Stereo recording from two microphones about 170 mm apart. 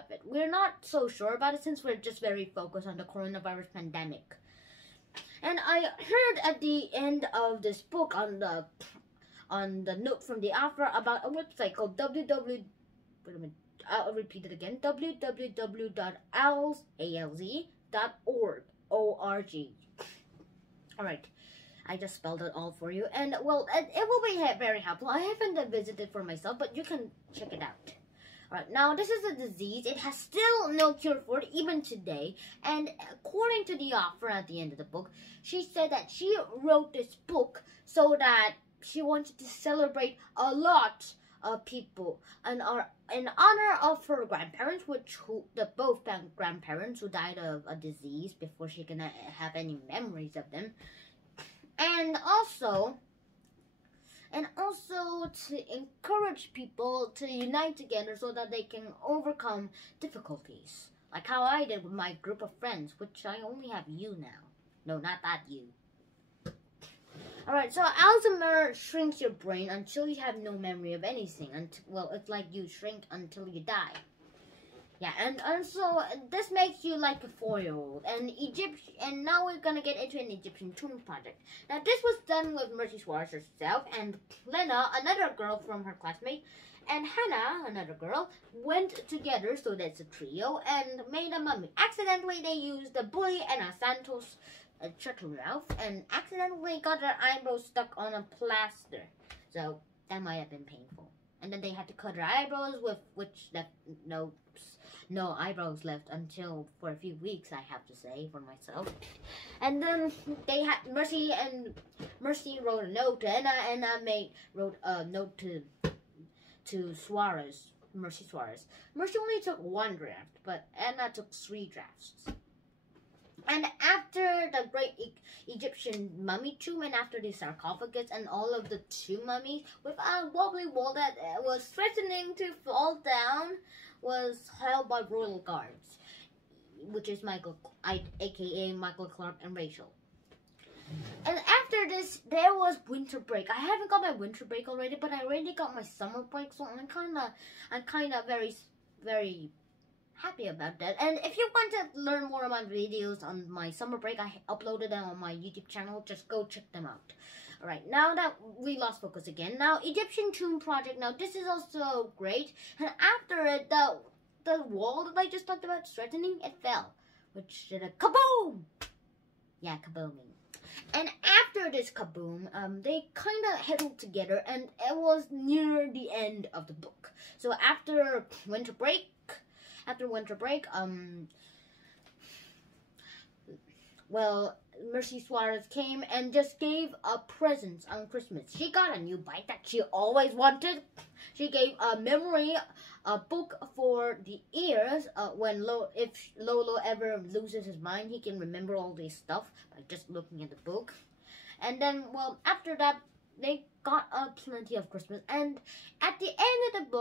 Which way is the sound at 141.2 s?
15° right (ahead or behind).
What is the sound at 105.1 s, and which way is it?
Speech, 10° right (ahead or behind).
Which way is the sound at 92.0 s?
15° right (ahead or behind).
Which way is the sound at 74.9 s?
10° right (ahead or behind).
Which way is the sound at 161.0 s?
15° right (ahead or behind).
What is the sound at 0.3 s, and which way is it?
Speech, 15° right (ahead or behind).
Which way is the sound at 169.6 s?
10° right (ahead or behind).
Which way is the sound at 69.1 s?
15° right (ahead or behind).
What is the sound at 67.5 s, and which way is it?
Speech, 10° right (ahead or behind).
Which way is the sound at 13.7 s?
10° right (ahead or behind).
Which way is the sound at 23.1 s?
15° right (ahead or behind).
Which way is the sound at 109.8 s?
15° right (ahead or behind).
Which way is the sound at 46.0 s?
10° right (ahead or behind).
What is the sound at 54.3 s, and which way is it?
Speech, 15° right (ahead or behind).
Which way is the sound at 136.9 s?
15° right (ahead or behind).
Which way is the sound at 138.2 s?
15° right (ahead or behind).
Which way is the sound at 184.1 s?
15° right (ahead or behind).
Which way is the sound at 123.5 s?
15° right (ahead or behind).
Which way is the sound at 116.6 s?
15° right (ahead or behind).